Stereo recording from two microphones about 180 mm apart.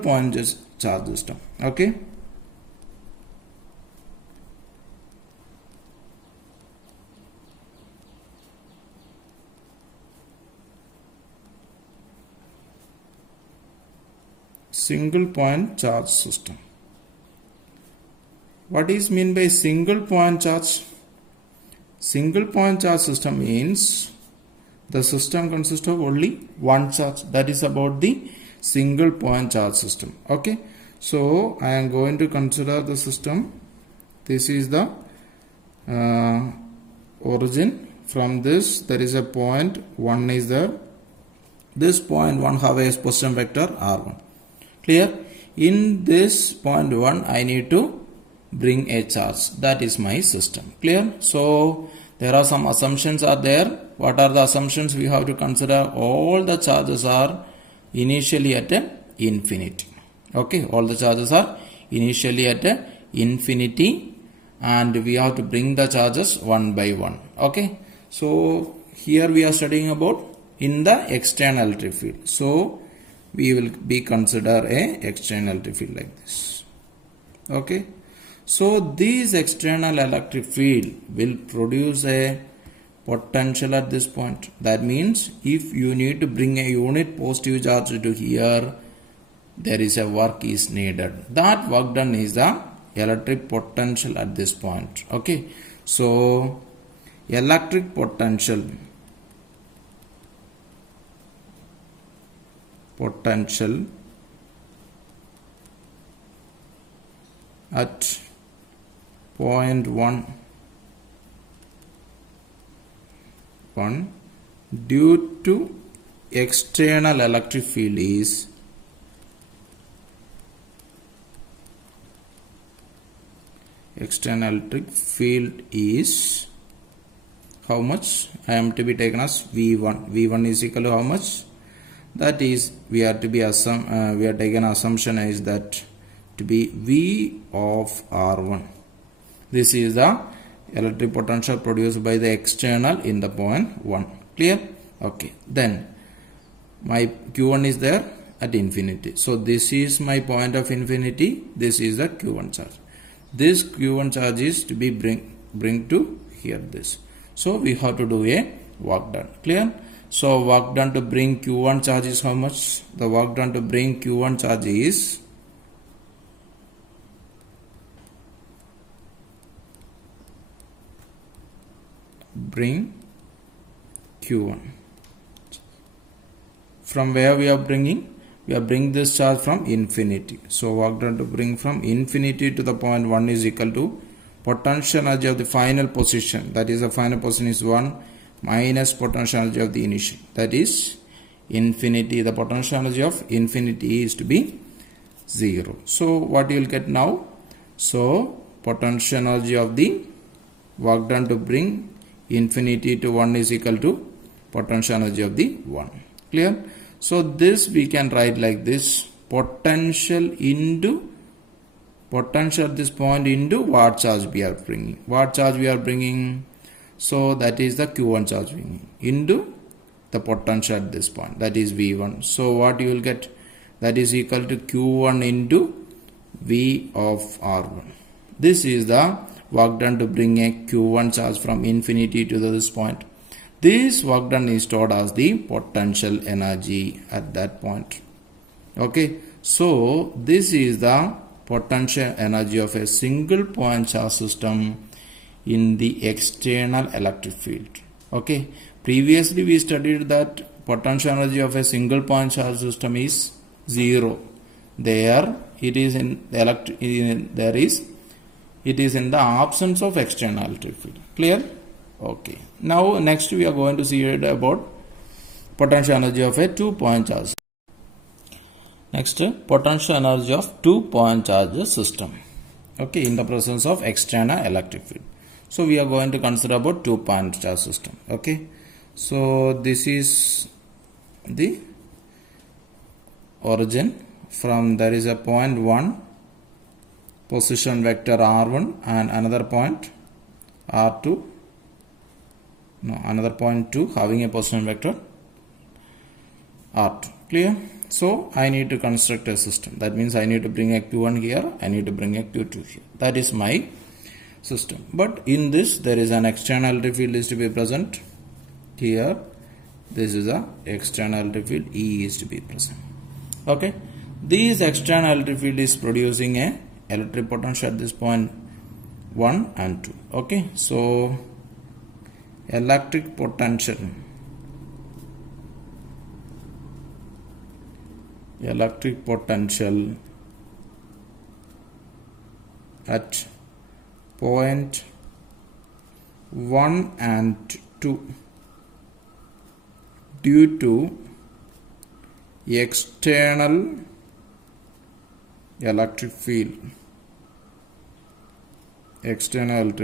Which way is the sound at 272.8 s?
55° right (ahead or behind).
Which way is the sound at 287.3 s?
60° right (ahead or behind).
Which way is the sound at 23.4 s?
55° right (ahead or behind).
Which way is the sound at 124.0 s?
60° right (ahead or behind).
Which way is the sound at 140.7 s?
60° right (ahead or behind).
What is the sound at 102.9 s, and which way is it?
Speech, 60° right (ahead or behind).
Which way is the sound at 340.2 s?
60° right (ahead or behind).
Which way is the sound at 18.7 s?
50° right (ahead or behind).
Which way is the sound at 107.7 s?
65° right (ahead or behind).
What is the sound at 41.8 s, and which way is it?
Speech, 60° right (ahead or behind).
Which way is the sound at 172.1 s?
60° right (ahead or behind).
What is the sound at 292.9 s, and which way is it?
Speech, 60° right (ahead or behind).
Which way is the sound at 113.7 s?
60° right (ahead or behind).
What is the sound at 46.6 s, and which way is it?
Speech, 55° right (ahead or behind).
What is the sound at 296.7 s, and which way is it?
Speech, 50° right (ahead or behind).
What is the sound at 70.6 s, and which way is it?
A man's voice, 45° right (ahead or behind).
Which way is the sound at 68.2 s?
65° right (ahead or behind).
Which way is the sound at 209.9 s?
55° right (ahead or behind).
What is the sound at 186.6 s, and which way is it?
Speech, 60° right (ahead or behind).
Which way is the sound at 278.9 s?
60° right (ahead or behind).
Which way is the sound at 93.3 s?
55° right (ahead or behind).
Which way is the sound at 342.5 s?
55° right (ahead or behind).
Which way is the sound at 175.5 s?
60° right (ahead or behind).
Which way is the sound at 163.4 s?
55° right (ahead or behind).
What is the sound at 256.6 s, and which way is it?
Speech, 45° right (ahead or behind).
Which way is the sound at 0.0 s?
55° right (ahead or behind).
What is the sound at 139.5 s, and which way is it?
Speech, 50° right (ahead or behind).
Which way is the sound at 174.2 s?
60° right (ahead or behind).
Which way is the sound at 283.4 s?
50° right (ahead or behind).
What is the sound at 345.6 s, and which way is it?
Speech, 60° right (ahead or behind).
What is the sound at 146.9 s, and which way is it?
A man's voice, 60° right (ahead or behind).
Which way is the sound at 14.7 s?
55° right (ahead or behind).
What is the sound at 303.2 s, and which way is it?
A man's voice, 45° right (ahead or behind).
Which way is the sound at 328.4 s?
55° right (ahead or behind).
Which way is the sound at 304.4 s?
55° right (ahead or behind).